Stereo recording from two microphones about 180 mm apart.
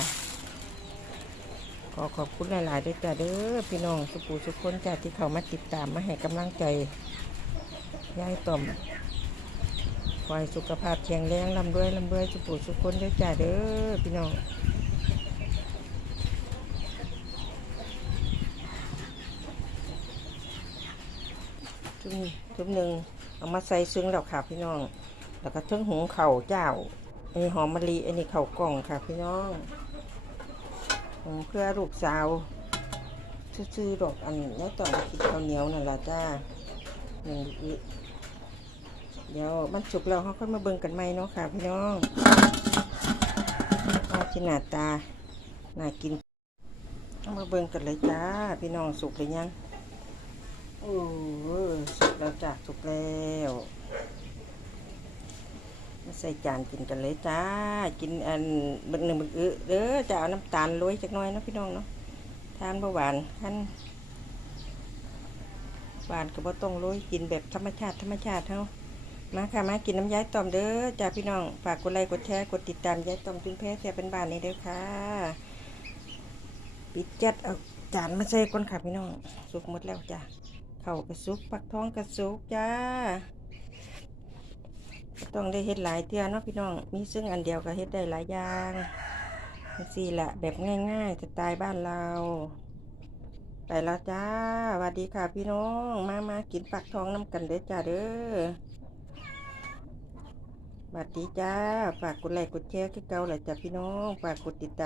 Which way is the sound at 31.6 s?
15° left (ahead or behind).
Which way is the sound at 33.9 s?
30° left (ahead or behind).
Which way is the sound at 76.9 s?
20° left (ahead or behind).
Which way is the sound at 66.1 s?
5° left (ahead or behind).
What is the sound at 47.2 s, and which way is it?
Speech, centre (ahead or behind).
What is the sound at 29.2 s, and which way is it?
Speech, 20° left (ahead or behind).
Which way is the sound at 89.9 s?
10° right (ahead or behind).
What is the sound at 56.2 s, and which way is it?
Speech, 5° left (ahead or behind).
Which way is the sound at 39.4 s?
25° left (ahead or behind).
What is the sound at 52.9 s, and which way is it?
Speech, 15° left (ahead or behind).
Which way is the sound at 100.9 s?
5° right (ahead or behind).